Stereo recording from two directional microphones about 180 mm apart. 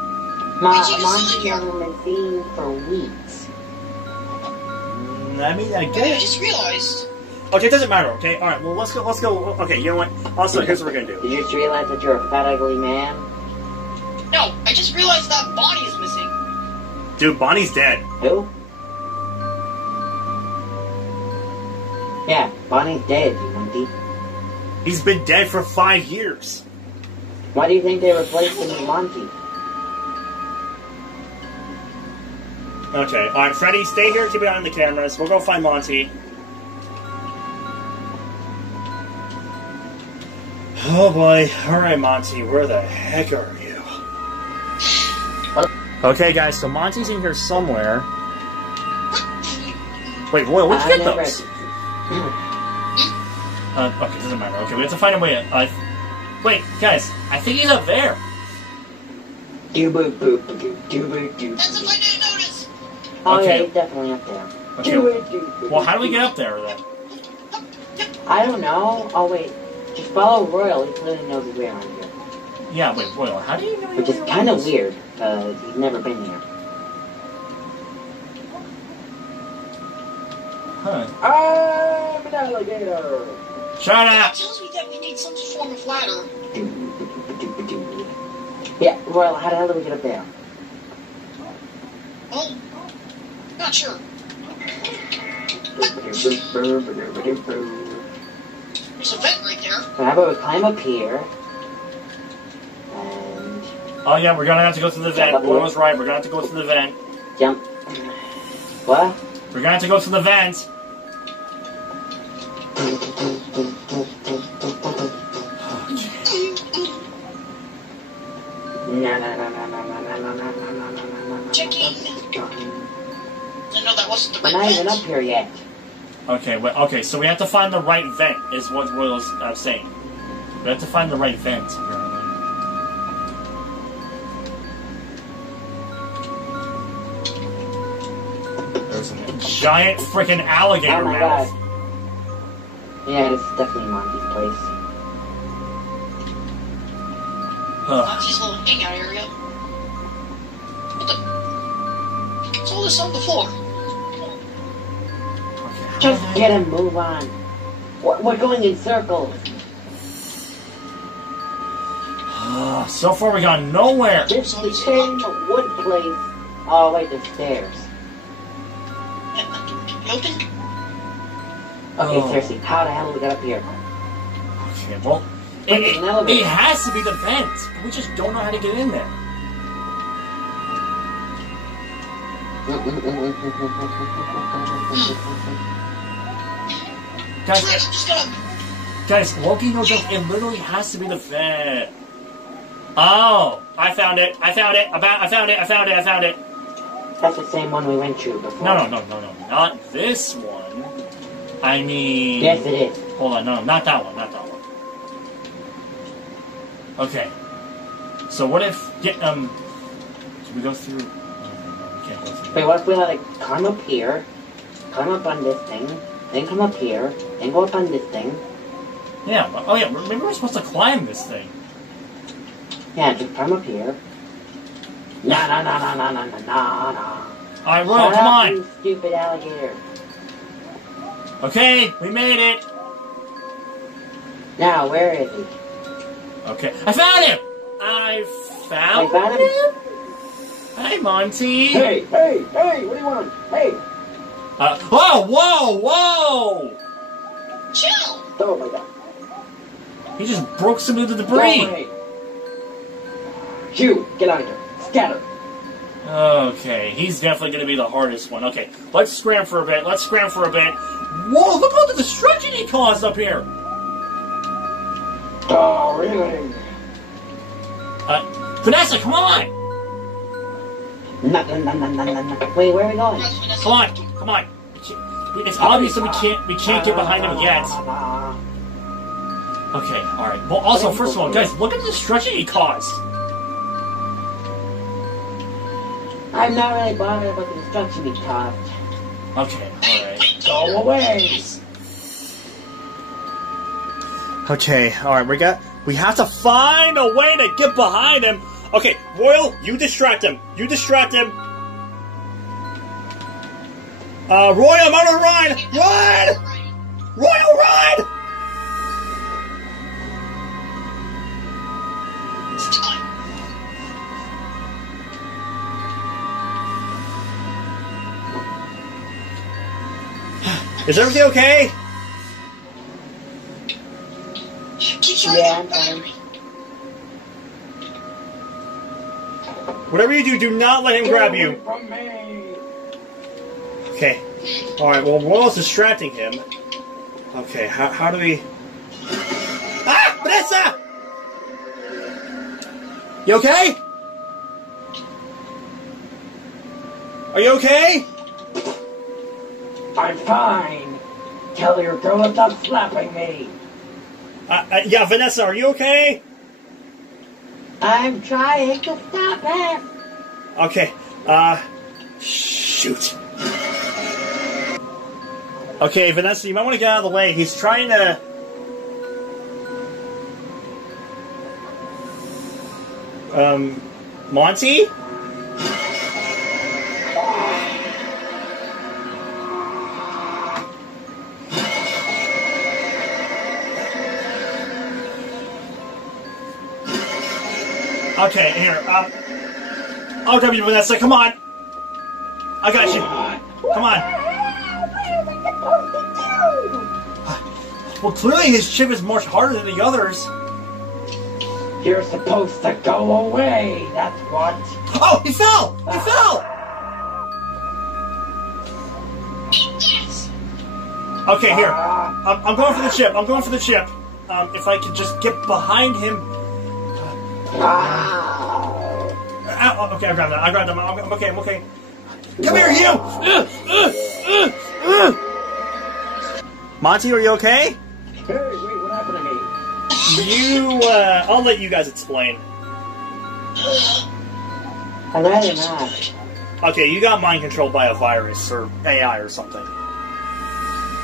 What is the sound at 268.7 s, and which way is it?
A man's voice, 25° right (ahead or behind).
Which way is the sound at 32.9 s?
40° right (ahead or behind).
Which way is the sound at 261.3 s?
30° right (ahead or behind).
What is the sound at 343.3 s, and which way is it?
Speech, 30° right (ahead or behind).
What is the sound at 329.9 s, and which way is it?
A man's voice, 45° right (ahead or behind).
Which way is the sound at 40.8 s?
40° right (ahead or behind).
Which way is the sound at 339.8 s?
45° right (ahead or behind).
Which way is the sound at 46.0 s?
15° right (ahead or behind).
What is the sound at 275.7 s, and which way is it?
A man's voice, 30° right (ahead or behind).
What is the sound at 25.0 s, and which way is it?
Speech, 15° right (ahead or behind).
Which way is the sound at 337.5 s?
45° right (ahead or behind).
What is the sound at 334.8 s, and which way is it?
A man's voice, 50° right (ahead or behind).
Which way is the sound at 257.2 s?
30° right (ahead or behind).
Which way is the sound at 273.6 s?
30° right (ahead or behind).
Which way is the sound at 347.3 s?
35° right (ahead or behind).